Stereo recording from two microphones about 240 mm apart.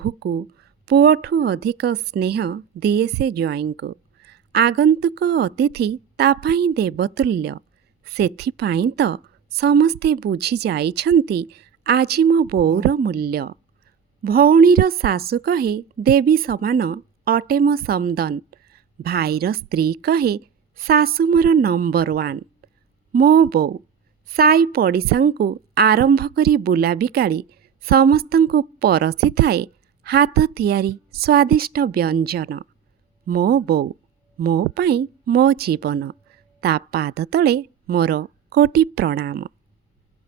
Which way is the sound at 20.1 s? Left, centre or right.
Right.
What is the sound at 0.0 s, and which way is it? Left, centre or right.
A woman's voice, right.